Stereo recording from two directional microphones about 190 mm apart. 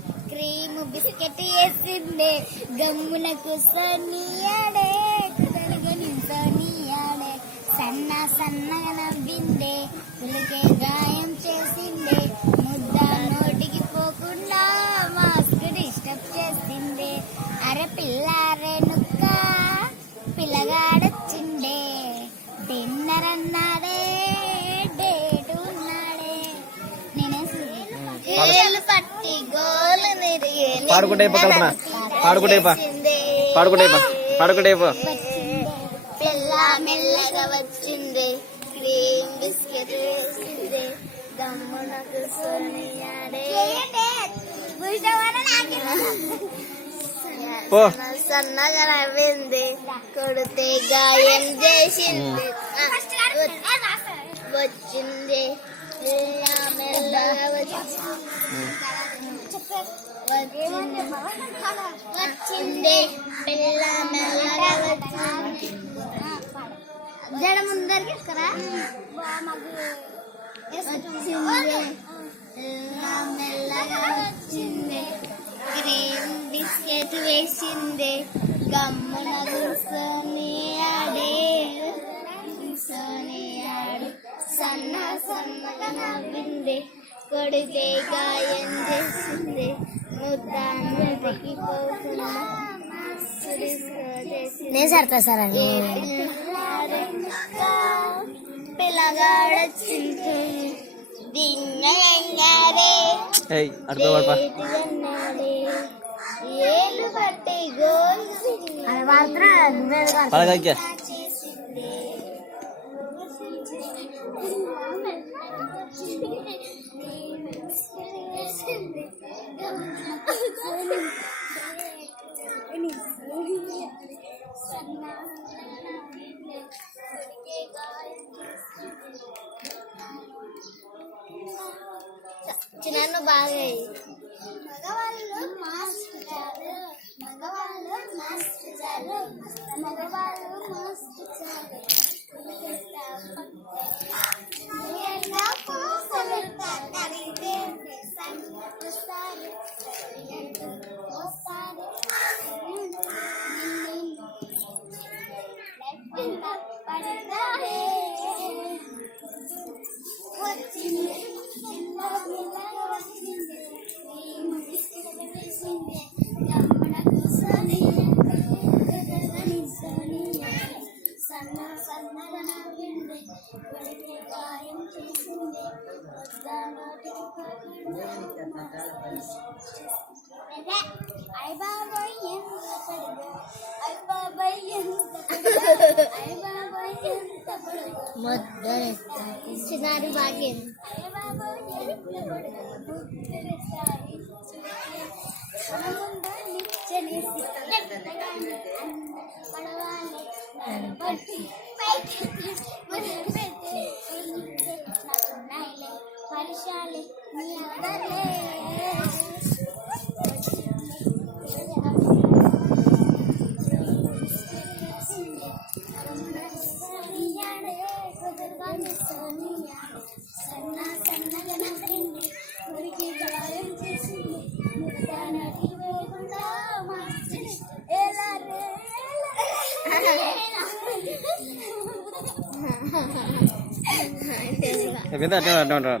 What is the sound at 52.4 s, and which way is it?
A child's voice, 55° left (ahead or behind).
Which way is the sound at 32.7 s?
45° left (ahead or behind).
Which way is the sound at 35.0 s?
15° left (ahead or behind).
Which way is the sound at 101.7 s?
30° left (ahead or behind).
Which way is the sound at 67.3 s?
40° left (ahead or behind).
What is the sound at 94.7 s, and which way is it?
A woman's voice, 50° left (ahead or behind).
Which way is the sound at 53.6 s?
5° right (ahead or behind).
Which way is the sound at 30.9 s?
15° right (ahead or behind).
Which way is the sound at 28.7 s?
65° right (ahead or behind).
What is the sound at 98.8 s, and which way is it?
Child singing, 40° left (ahead or behind).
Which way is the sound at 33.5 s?
15° right (ahead or behind).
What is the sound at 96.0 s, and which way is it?
Child singing, 20° left (ahead or behind).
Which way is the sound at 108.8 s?
55° left (ahead or behind).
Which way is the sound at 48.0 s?
15° left (ahead or behind).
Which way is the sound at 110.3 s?
5° right (ahead or behind).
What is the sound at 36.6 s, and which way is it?
Child singing, 25° left (ahead or behind).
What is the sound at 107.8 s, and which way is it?
Child singing, 35° left (ahead or behind).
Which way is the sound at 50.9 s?
25° left (ahead or behind).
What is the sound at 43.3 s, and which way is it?
Child singing, 10° left (ahead or behind).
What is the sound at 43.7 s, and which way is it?
Child singing, centre (ahead or behind).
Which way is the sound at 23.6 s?
35° right (ahead or behind).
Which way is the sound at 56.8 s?
50° left (ahead or behind).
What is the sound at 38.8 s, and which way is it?
Music, 20° left (ahead or behind).